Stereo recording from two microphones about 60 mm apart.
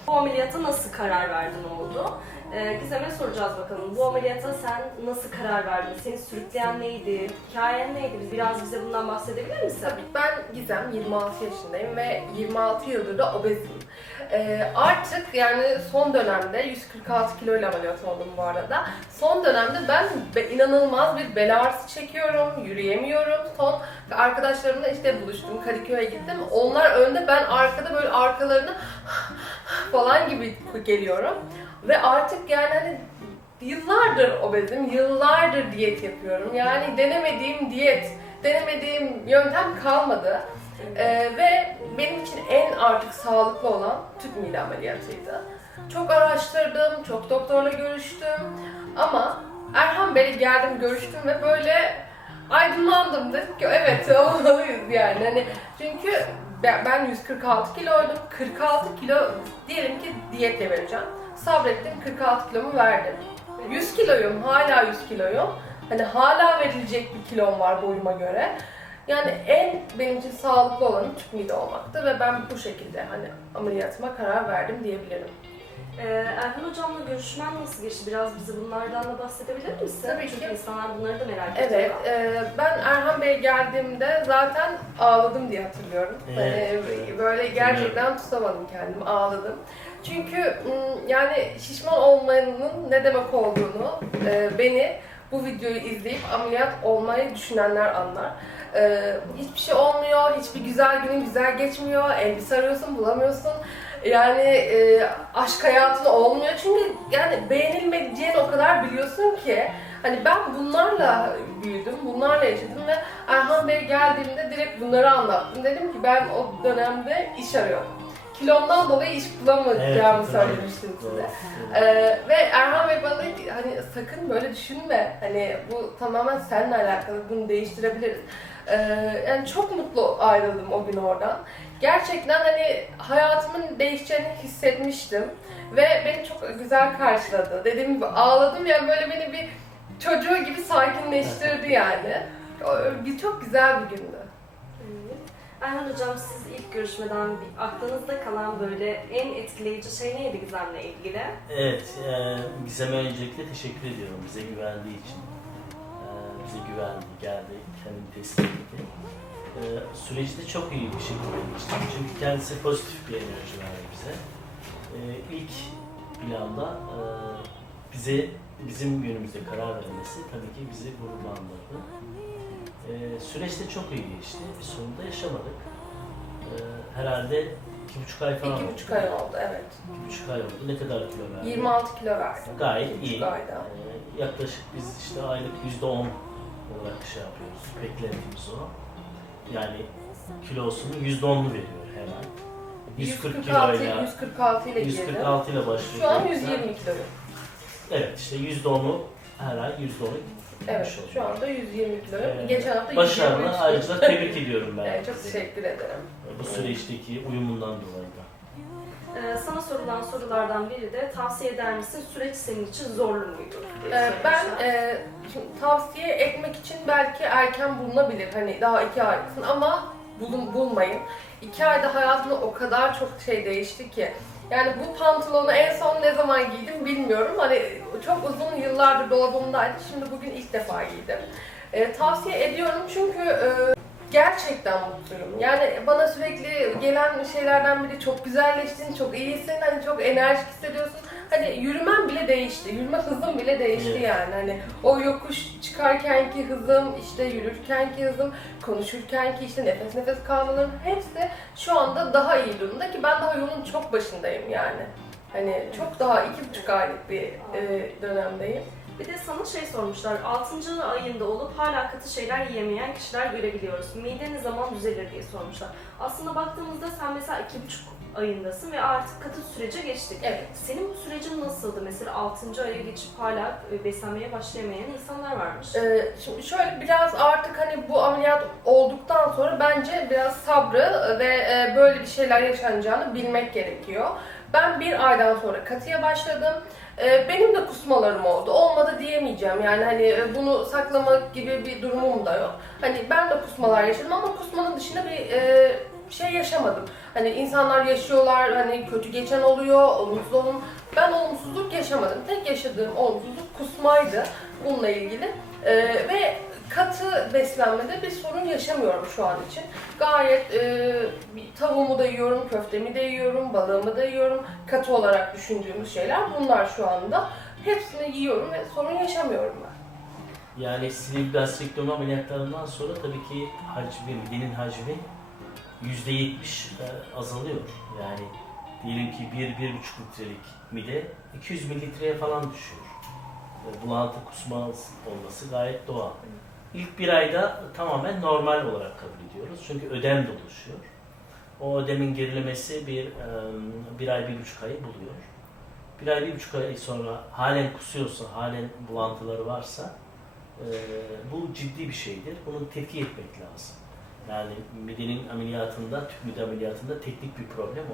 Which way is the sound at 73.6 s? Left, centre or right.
Centre.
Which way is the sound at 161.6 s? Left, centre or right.
Centre.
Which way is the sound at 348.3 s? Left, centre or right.
Centre.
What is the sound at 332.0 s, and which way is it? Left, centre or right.
A woman's voice, centre.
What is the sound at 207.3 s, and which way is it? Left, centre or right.
A man's voice, centre.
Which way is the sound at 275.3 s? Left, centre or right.
Centre.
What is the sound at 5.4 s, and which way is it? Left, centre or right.
A woman's voice, centre.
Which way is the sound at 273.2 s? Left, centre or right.
Centre.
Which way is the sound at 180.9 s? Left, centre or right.
Centre.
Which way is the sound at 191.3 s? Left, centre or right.
Centre.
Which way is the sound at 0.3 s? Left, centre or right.
Right.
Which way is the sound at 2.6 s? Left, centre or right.
Centre.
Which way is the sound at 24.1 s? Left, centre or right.
Centre.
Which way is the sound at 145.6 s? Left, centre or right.
Centre.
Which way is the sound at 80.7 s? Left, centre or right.
Centre.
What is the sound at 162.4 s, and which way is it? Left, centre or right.
Speech, centre.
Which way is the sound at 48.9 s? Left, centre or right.
Centre.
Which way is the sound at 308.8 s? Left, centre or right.
Centre.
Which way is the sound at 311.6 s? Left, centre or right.
Centre.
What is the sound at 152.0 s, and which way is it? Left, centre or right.
Speech, centre.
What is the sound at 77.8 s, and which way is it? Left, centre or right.
Speech, centre.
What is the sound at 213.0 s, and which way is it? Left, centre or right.
Speech, centre.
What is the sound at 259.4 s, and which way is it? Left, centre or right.
A woman's voice, centre.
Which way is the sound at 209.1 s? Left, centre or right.
Centre.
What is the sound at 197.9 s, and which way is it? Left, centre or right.
A man's voice, centre.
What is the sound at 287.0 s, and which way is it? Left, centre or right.
Speech, centre.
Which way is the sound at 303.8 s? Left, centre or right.
Centre.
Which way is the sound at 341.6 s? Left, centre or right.
Centre.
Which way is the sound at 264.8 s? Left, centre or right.
Centre.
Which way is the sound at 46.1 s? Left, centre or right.
Centre.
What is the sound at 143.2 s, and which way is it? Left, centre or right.
A woman's voice, centre.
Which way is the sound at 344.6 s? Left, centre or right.
Centre.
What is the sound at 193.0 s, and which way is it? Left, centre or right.
Speech, centre.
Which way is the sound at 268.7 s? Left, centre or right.
Centre.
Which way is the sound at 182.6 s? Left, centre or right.
Centre.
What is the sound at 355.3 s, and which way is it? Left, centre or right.
Speech, centre.